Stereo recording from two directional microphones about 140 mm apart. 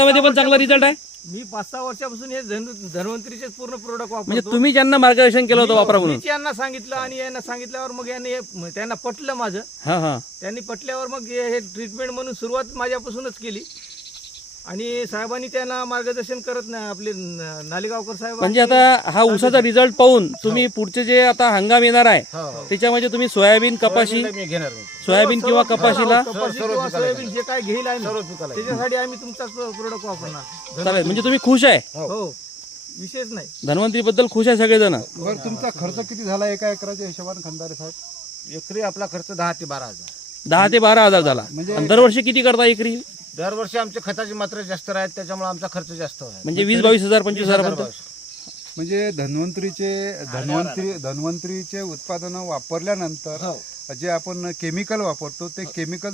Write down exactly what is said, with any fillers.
मध्ये पण चांगला रिझल्ट आहे. मी पाच सहा वर्षापासून हे धन्वंतरीचे पूर्ण प्रोडक्ट वापरतो. म्हणजे तुम्ही ज्यांना मार्गदर्शन केलं होतं वापरा म्हणून यांना सांगितलं आणि यांना सांगितल्यावर मग यांनी त्यांना पटलं माझं. हा हा त्यांनी पटल्यावर मग हे ट्रीटमेंट म्हणून सुरुवात माझ्यापासूनच केली आणि साहेबांनी त्यांना मार्गदर्शन करत नाही आपले नालेगावकर साहेब. म्हणजे आता हा ऊसाचा रिझल्ट पाहून तुम्ही पुढचे जे आता हंगाम येणार आहे त्याच्यामध्ये तुम्ही सोयाबीन कपाशी सोयाबीन किंवा कपाशीला सोयाबीन जे काय घेईल आहे त्याच्यासाठी आम्ही तुमचा प्रोडक्ट वापरणार. चालेल. म्हणजे तुम्ही खुश आहे. हो विशेष नाही. धन्वंतरी बद्दल खुश आहे सगळेजण. तुमचा खर्च किती झाला एका एकराच्या हिशोबाने खंदारे साहेब? एकरी आपला खर्च दहा ते बारा हजार दहा ते बारा हजार झाला. म्हणजे दरवर्षी किती करता एकरी? दरवर्षी आमच्या खताची मात्रा जास्त राहत त्याच्यामुळे आमचा खर्च जास्त आहे. म्हणजे वीस बावीस हजार पंचवीस हजार म्हणजे धन्वंतरीचे धन्वंतरी धन्वंतरीचे उत्पादन वापरल्यानंतर जे आपण केमिकल वापरतो ते केमिकल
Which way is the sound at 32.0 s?
15° left (ahead or behind).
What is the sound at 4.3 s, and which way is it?
A man's voice, 25° left (ahead or behind).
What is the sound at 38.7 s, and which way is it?
Speech, 5° left (ahead or behind).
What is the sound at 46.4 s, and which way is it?
Speech, 35° left (ahead or behind).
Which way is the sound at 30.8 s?
30° left (ahead or behind).